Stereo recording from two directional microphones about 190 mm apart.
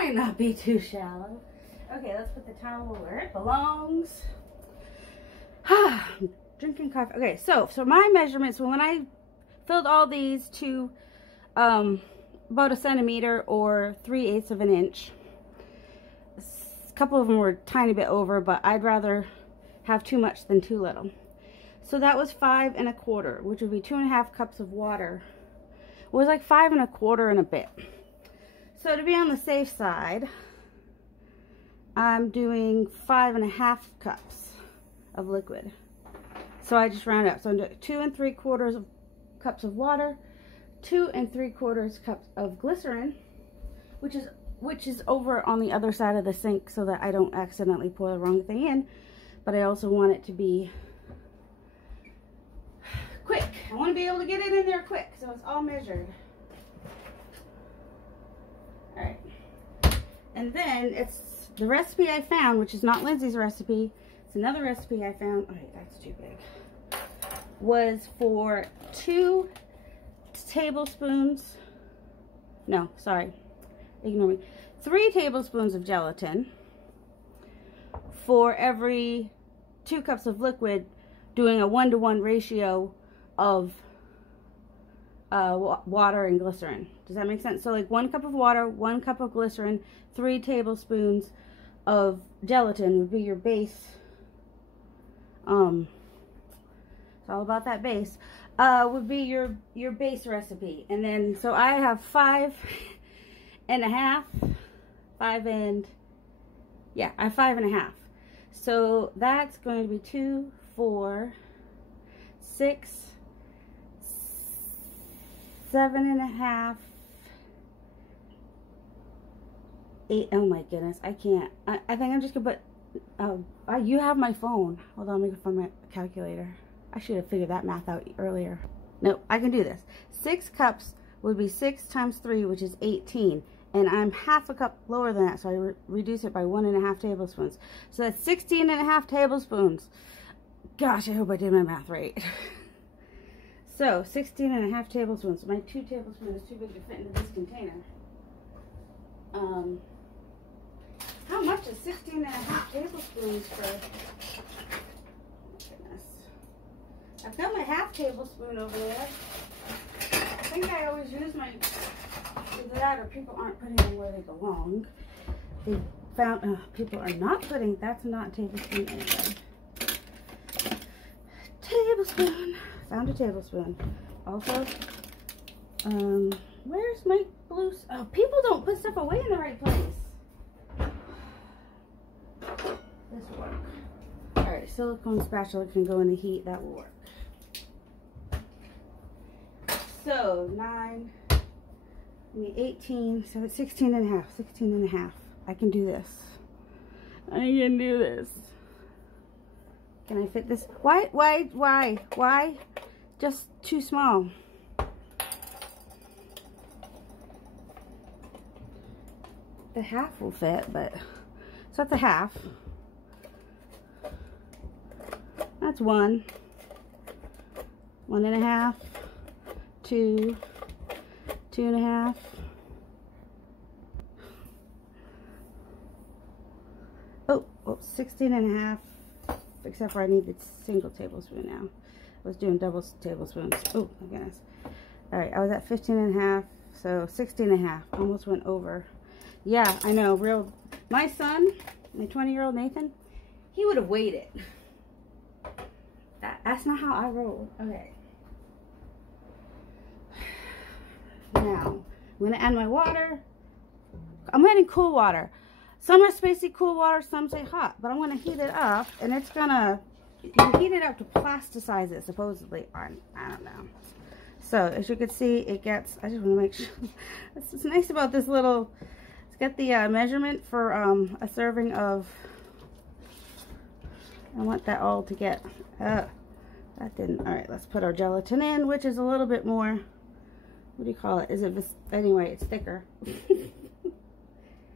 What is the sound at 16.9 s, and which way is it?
Speech, 30° left (ahead or behind).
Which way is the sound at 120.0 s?
35° left (ahead or behind).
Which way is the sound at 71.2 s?
35° left (ahead or behind).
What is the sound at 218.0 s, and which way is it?
Speech, 30° left (ahead or behind).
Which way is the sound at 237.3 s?
20° left (ahead or behind).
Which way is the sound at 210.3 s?
30° left (ahead or behind).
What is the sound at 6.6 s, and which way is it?
Speech, 45° left (ahead or behind).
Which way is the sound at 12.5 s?
30° left (ahead or behind).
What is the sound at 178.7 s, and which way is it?
Speech, 25° left (ahead or behind).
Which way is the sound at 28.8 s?
45° left (ahead or behind).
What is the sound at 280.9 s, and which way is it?
A woman's voice, 35° left (ahead or behind).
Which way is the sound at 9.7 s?
30° left (ahead or behind).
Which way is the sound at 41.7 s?
40° left (ahead or behind).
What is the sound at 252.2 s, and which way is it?
Speech, 40° left (ahead or behind).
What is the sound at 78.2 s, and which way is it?
Speech, 40° left (ahead or behind).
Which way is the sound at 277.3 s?
25° left (ahead or behind).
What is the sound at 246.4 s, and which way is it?
Speech, 45° left (ahead or behind).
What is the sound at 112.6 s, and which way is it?
Speech, 30° left (ahead or behind).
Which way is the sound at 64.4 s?
50° left (ahead or behind).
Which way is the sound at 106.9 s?
30° left (ahead or behind).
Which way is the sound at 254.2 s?
40° left (ahead or behind).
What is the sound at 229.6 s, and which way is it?
A woman's voice, 35° left (ahead or behind).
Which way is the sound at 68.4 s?
45° left (ahead or behind).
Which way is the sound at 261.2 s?
35° left (ahead or behind).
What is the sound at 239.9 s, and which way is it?
A woman's voice, 35° left (ahead or behind).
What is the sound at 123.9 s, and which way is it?
A woman's voice, 30° left (ahead or behind).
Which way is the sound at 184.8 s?
25° left (ahead or behind).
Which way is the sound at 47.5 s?
25° left (ahead or behind).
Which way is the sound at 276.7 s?
15° left (ahead or behind).